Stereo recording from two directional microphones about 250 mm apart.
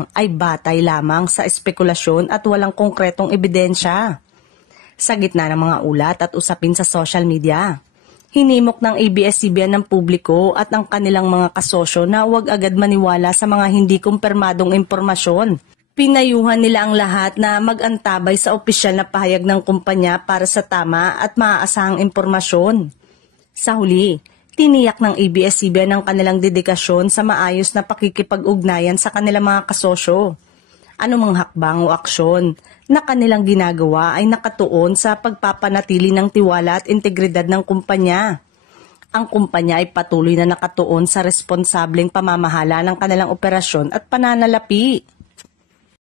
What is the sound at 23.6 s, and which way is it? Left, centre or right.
A woman's voice, left.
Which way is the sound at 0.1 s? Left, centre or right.
Left.